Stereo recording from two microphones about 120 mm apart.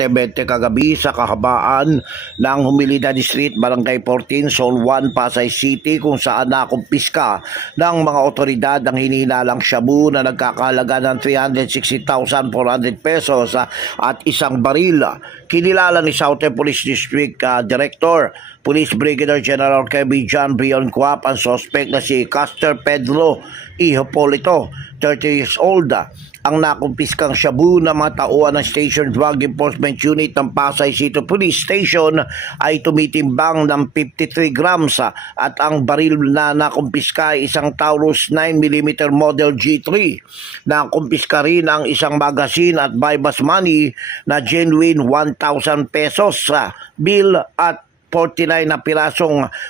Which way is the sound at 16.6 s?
15° right (ahead or behind).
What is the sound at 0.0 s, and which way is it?
Speech, 30° right (ahead or behind).